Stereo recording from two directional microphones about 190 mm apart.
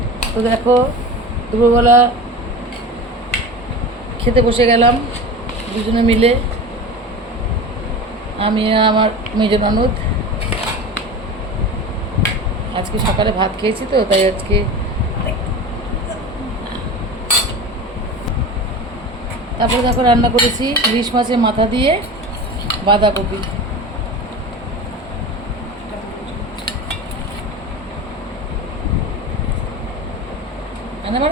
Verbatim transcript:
তো দেখো দুপুরবেলা খেতে বসে গেলাম দুজনে মিলে, আমি আমার মেজ ননদ। আজকে সকালে ভাত খেয়েছি তো তাই আজকে তারপরে দেখো রান্না করেছি ইলিশ মাছের মাথা দিয়ে বাঁধাকপি।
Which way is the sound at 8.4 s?
30° right (ahead or behind).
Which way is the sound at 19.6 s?
20° right (ahead or behind).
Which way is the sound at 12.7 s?
25° right (ahead or behind).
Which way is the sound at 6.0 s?
30° right (ahead or behind).